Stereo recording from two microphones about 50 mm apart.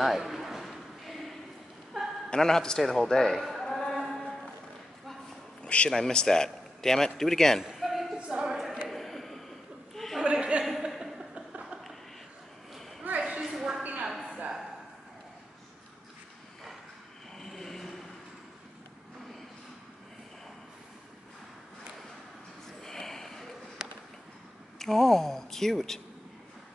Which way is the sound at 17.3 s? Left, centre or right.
Centre.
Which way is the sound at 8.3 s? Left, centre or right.
Centre.